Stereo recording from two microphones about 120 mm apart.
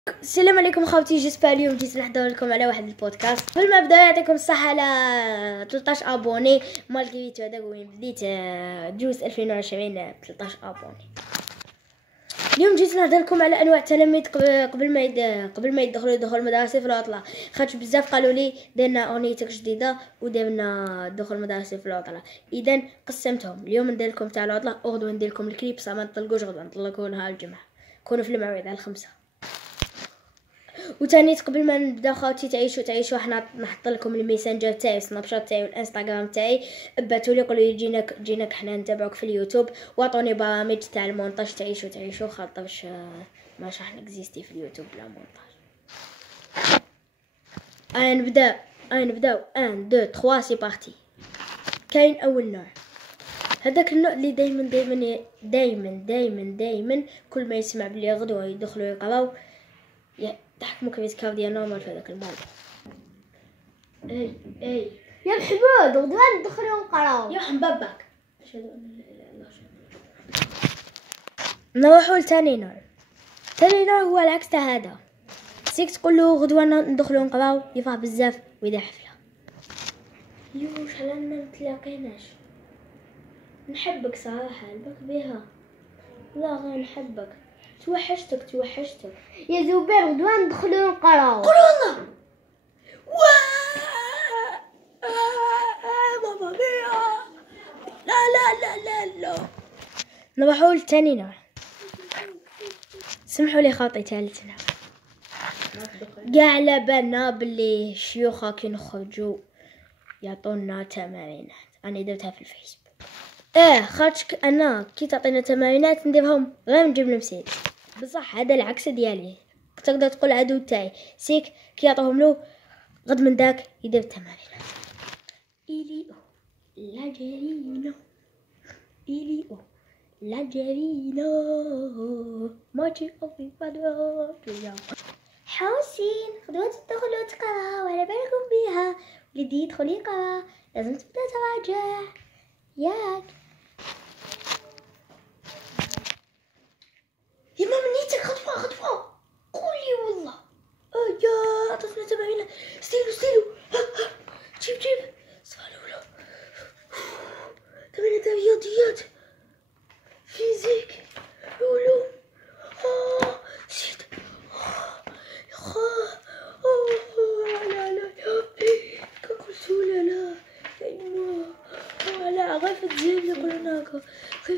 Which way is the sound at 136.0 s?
45° left (ahead or behind).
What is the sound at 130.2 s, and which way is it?
Speech, 30° left (ahead or behind).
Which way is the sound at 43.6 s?
45° left (ahead or behind).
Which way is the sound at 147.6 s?
30° left (ahead or behind).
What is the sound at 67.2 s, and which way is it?
A woman's voice, 50° left (ahead or behind).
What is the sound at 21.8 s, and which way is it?
A woman's voice, 40° left (ahead or behind).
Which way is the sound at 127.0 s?
35° left (ahead or behind).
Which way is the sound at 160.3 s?
30° left (ahead or behind).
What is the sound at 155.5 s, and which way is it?
Whispering, 40° left (ahead or behind).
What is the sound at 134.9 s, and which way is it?
Dog, 25° left (ahead or behind).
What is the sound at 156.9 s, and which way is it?
Gasp, 30° left (ahead or behind).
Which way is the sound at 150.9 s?
30° left (ahead or behind).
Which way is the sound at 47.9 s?
40° left (ahead or behind).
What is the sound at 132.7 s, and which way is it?
Speech, 25° left (ahead or behind).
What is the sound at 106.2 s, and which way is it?
A child's voice, 40° left (ahead or behind).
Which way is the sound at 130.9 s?
30° left (ahead or behind).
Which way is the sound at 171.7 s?
30° left (ahead or behind).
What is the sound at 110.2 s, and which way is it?
A woman's voice, 40° left (ahead or behind).